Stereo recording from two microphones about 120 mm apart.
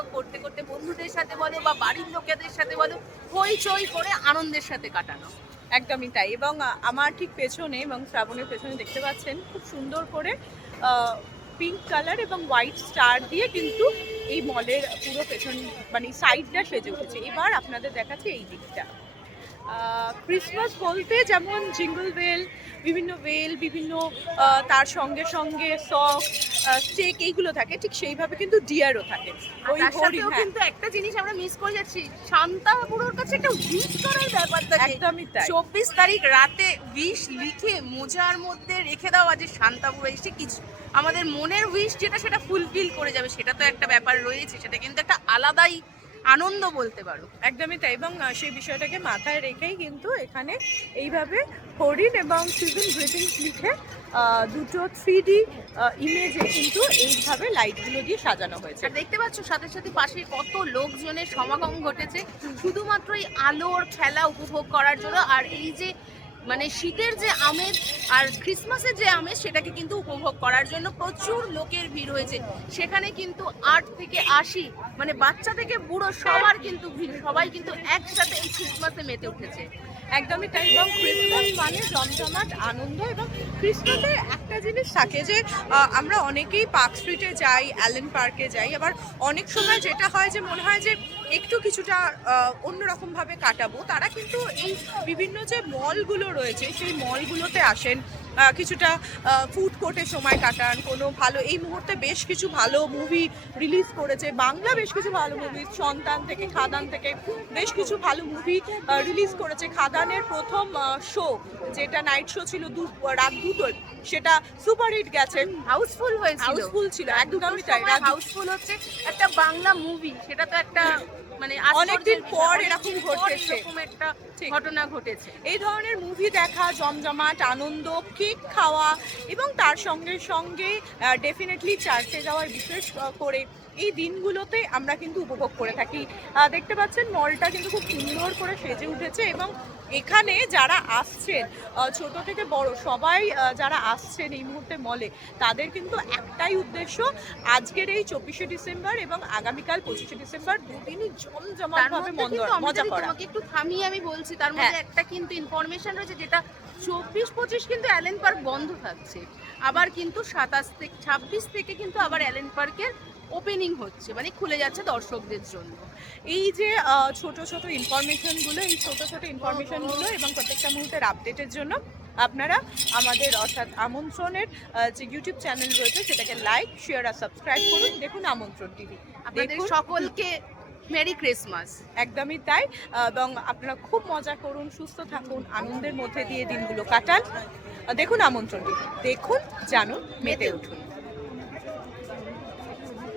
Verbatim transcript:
করতে করতে বন্ধুদের সাথে বলো বা বাড়ির লোকেদের সাথে বলো হইচই করে আনন্দের সাথে কাটানো। একদমই তাই। এবং আমার ঠিক পেছনে এবং শ্রাবণের পেছনে দেখতে পাচ্ছেন খুব সুন্দর করে পিঙ্ক কালার এবং হোয়াইট স্টার দিয়ে কিন্তু এই মলের পুরো পেছন মানে সাইডটা সেজে উঠেছে। এবার আপনাদের দেখাচ্ছে এই দিকটা। ক্রিসমাস বলতে যেমন জিঙ্গল বেল, বিভিন্ন বেল, বিভিন্ন তার সঙ্গে সঙ্গে সক, স্টেক এইগুলো থাকে, ঠিক সেইভাবে কিন্তু ডিয়ারও থাকে। ওই হরিণ কিন্তু একটা জিনিস আমরা মিস করে যাচ্ছি, শান্তাপুরোর কাছে একটা উইশ করার ব্যাপার থাকে। একদমই তাই। চব্বিশ তারিখ রাতে উইশ লিখে মোজার মধ্যে রেখে দেওয়া যে শান্তাপুর এসে কিছু আমাদের মনের উইশ যেটা সেটা ফুলফিল করে যাবে, সেটা তো একটা ব্যাপার রয়েছে, সেটা কিন্তু একটা আলাদাই আনন্দ বলতে পারো। একদমই তাই। এবং সেই বিষয়টাকে মাথায় রেখেই কিন্তু এখানে এইভাবে হরিণ এবং সিজন গ্রিটিংস লিখে দুটো থ্রি ডি ইমেজে কিন্তু এইভাবে লাইটগুলো দিয়ে সাজানো হয়েছে। দেখতে পাচ্ছ সাথে সাথে পাশে কত লোকজনের সমাগম ঘটেছে শুধুমাত্র এই আলোর খেলা উপভোগ করার জন্য। আর এই যে মানে শীতের যে আমেজ আর ক্রিসমাসের যে আমেজ সেটাকে কিন্তু উপভোগ করার জন্য প্রচুর লোকের ভিড় হয়েছে। সেখানে কিন্তু আট থেকে আশি মানে বাচ্চা থেকে বুড়ো সবার কিন্তু ভিড়, সবাই কিন্তু একসাথে এই ক্রিসমাসে মেতে উঠেছে। একদমই তাই। এবং ক্রিসমাস মানে জমজমাট আনন্দ। এবং ক্রিসমাসে একটা জিনিস থাকে যে আমরা অনেকেই পার্ক স্ট্রিটে যাই, অ্যালেন পার্কে যাই, আবার অনেক সময় যেটা হয় যে মনে হয় যে একটু কিছুটা অন্যরকমভাবে কাটাবো, তারা কিন্তু এই বিভিন্ন যে মলগুলো রয়েছে সেই মলগুলোতে আসেন, কিছুটা ফুড কোর্টে সময় কাটান, কোনো ভালো এই মুহূর্তে বেশ কিছু ভালো মুভি রিলিজ করেছে বাংলা, বেশ কিছু ভালো মুভি সন্তান থেকে খাদান থেকে বেশ কিছু ভালো মুভি রিলিজ করেছে। খাদানের প্রথম শো যেটা নাইট শো ছিল দু রাত দুটোয়, সেটা সুপারহিট গেছে, হাউসফুল হয়েছিল, হাউসফুল ছিল। একদমই তাই, হাউসফুল হচ্ছে একটা বাংলা মুভি, সেটা তো একটা মানে অনেকদিন পর এরকম ঘটেছে, একটা ঘটনা ঘটেছে। এই ধরনের মুভি দেখা, জমজমাট আনন্দ, কেক খাওয়া এবং তার সঙ্গে সঙ্গে ডেফিনেটলি চার্চে যাওয়ার বিশেষ করে এই দিনগুলোতে আমরা কিন্তু উপভোগ করে থাকি। দেখতে পাচ্ছেন মলটা কিন্তু খুব সুন্দর করে সেজে উঠেছে এবং এখানে যারা আসছেন ছোট থেকে বড় সবাই যারা আসছেন এই মুহূর্তে মলে, তাদের কিন্তু একটাই উদ্দেশ্য আজকের এই চব্বিশে ডিসেম্বর এবং আগামীকাল পঁচিশে ডিসেম্বর দুদিনই জমজমাটভাবে মজা করা। তোমাকে একটু থামিয়ে আমি বলছি, তার মধ্যে একটা কিন্তু ইনফরমেশন রয়েছে যেটা চব্বিশ পঁচিশ কিন্তু অ্যালেন পার্ক বন্ধ থাকছে, আবার কিন্তু সাতাশ থেকে ছাব্বিশ থেকে কিন্তু আবার অ্যালেন পার্কের ওপেনিং হচ্ছে, মানে খুলে যাচ্ছে দর্শকদের জন্য। এই যে ছোট ছোট ইনফরমেশনগুলো এই ছোট ছোট ইনফরমেশনগুলো এবং প্রত্যেকটা মুহূর্তের আপডেটের জন্য আপনারা আমাদের অর্থাৎ আমন্ত্রণের যে ইউটিউব চ্যানেল রয়েছে সেটাকে লাইক, শেয়ার আর সাবস্ক্রাইব করুন। দেখুন আমন্ত্রণ টিভি। আপনাদের সকলকে মেরি ক্রিসমাস। একদমই তাই। এবং আপনারা খুব মজা করুন, সুস্থ থাকুন, আনন্দের মধ্যে দিয়ে দিনগুলো কাটান। দেখুন আমন্ত্রণ টিভি, দেখুন, জানুন, মেতে উঠুন।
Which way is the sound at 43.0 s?
10° right (ahead or behind).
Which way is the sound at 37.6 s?
25° right (ahead or behind).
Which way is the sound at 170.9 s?
5° right (ahead or behind).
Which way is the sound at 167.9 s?
10° right (ahead or behind).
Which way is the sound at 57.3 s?
Centre (ahead or behind).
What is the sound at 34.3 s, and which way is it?
Speech, 15° right (ahead or behind).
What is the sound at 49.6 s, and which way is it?
Speech, 15° right (ahead or behind).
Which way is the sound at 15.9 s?
5° left (ahead or behind).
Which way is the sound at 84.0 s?
20° right (ahead or behind).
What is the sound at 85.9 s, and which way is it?
A woman's voice, 5° right (ahead or behind).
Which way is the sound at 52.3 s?
35° right (ahead or behind).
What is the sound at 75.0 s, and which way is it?
Speech, 20° right (ahead or behind).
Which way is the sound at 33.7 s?
40° right (ahead or behind).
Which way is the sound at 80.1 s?
5° left (ahead or behind).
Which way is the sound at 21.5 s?
5° right (ahead or behind).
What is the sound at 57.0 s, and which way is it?
Speech, 30° right (ahead or behind).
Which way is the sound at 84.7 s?
Centre (ahead or behind).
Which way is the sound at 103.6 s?
15° right (ahead or behind).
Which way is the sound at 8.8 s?
Centre (ahead or behind).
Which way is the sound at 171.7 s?
5° left (ahead or behind).